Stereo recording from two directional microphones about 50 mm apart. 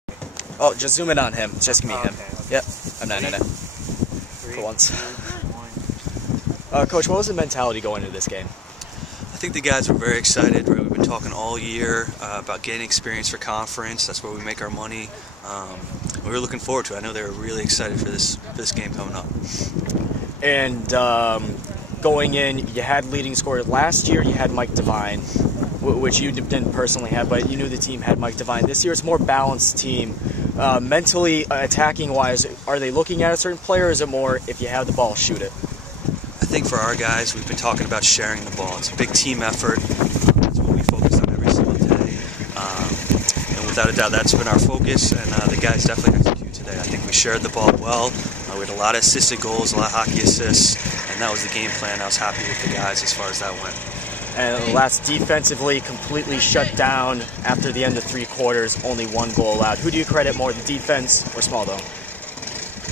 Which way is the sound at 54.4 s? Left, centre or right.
Left.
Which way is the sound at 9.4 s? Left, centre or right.
Centre.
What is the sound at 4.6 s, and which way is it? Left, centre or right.
Speech, left.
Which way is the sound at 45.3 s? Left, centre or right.
Left.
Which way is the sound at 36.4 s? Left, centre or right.
Centre.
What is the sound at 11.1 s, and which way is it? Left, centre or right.
Speech, centre.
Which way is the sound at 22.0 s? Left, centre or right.
Left.